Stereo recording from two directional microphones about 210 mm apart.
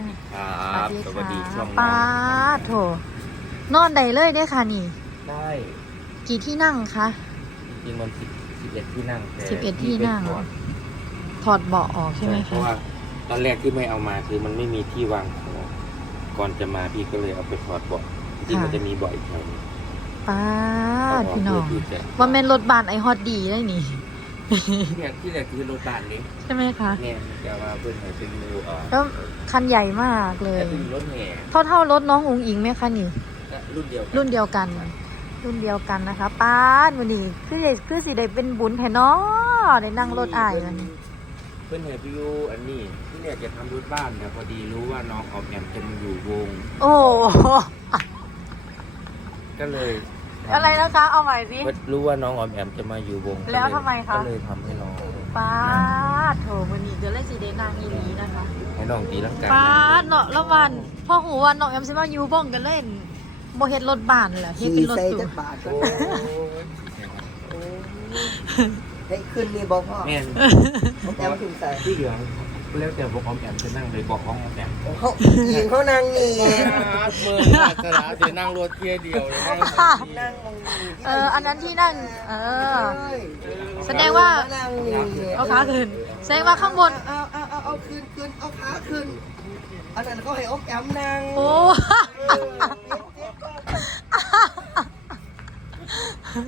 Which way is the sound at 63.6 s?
20° right (ahead or behind).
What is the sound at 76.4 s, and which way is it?
Speech, 45° right (ahead or behind).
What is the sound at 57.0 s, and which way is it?
Speech, 20° right (ahead or behind).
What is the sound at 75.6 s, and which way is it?
Speech, centre (ahead or behind).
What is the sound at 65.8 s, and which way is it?
Speech, 10° right (ahead or behind).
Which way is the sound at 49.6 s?
10° right (ahead or behind).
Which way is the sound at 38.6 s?
10° right (ahead or behind).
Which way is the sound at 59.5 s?
30° right (ahead or behind).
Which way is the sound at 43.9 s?
5° right (ahead or behind).